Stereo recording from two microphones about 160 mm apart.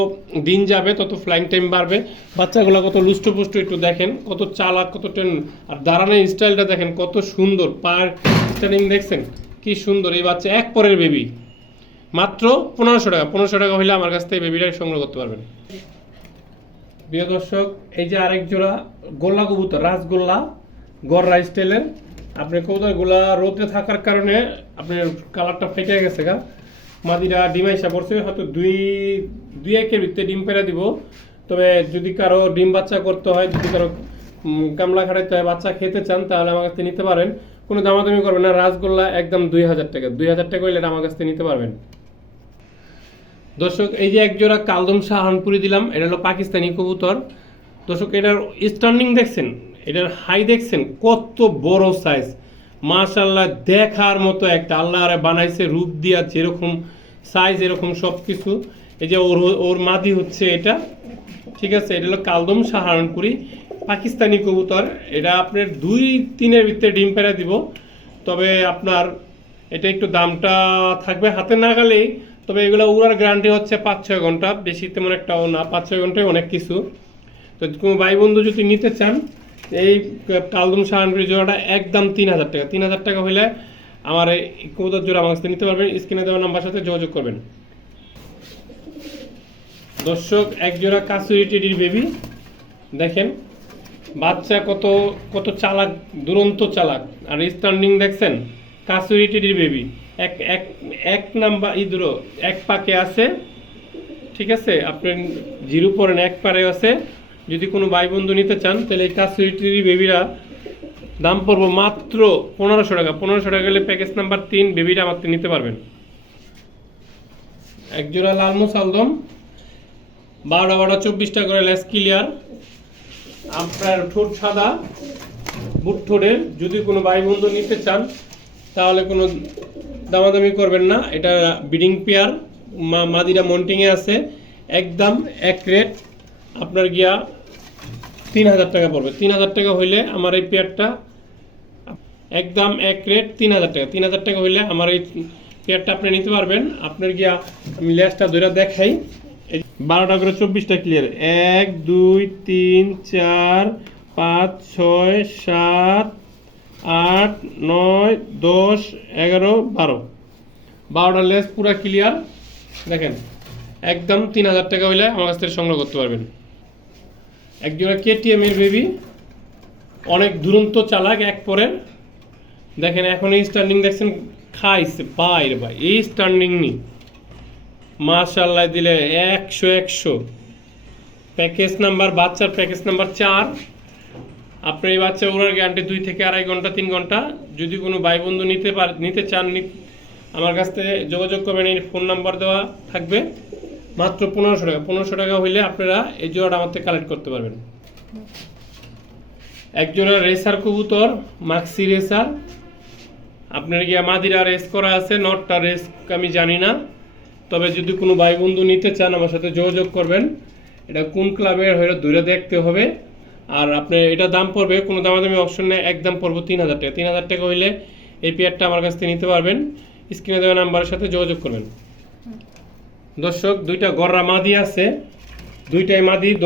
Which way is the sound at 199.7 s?
45° left (ahead or behind).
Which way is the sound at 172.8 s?
40° left (ahead or behind).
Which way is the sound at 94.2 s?
45° left (ahead or behind).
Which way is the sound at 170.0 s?
50° left (ahead or behind).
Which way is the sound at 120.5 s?
60° left (ahead or behind).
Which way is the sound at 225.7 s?
75° left (ahead or behind).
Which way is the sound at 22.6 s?
90° left.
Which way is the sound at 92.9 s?
35° left (ahead or behind).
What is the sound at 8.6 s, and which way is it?
Speech, 90° left.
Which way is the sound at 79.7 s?
65° left (ahead or behind).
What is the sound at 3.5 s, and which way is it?
A man's voice, 45° left (ahead or behind).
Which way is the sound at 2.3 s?
90° left.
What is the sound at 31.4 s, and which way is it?
Speech, 45° left (ahead or behind).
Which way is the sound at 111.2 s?
55° left (ahead or behind).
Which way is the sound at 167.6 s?
60° left (ahead or behind).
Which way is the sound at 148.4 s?
70° left (ahead or behind).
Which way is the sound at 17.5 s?
70° left (ahead or behind).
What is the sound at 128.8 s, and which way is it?
Speech, 60° left (ahead or behind).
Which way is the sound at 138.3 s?
85° left.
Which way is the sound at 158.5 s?
50° left (ahead or behind).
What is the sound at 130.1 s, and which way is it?
Speech, 75° left (ahead or behind).